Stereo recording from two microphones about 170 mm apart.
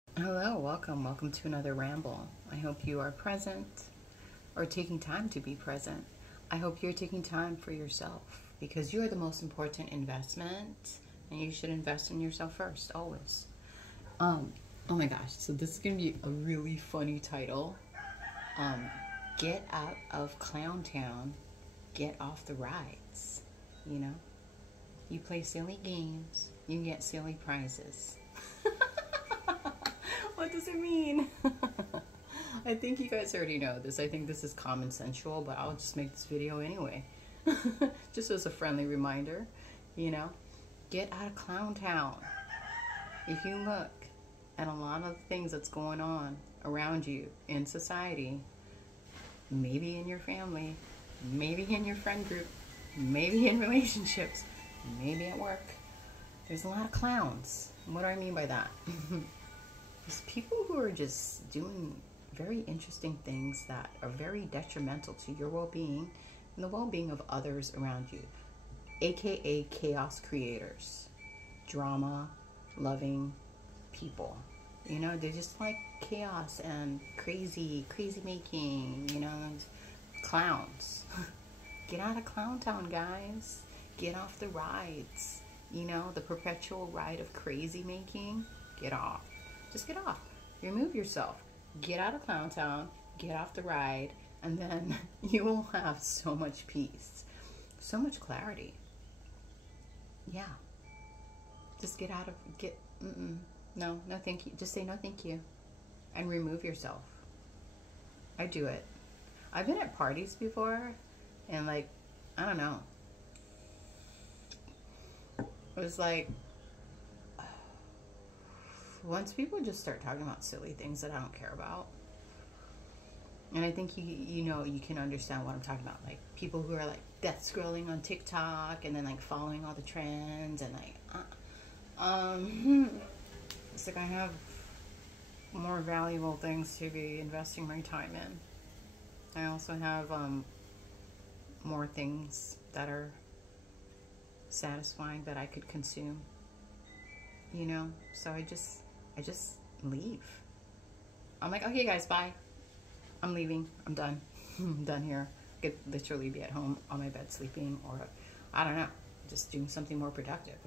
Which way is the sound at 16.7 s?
45° right (ahead or behind).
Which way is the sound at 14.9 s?
35° right (ahead or behind).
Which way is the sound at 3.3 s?
10° right (ahead or behind).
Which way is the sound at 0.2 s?
10° right (ahead or behind).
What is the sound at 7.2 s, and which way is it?
Speech, 10° right (ahead or behind).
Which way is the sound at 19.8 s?
15° right (ahead or behind).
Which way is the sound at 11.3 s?
5° right (ahead or behind).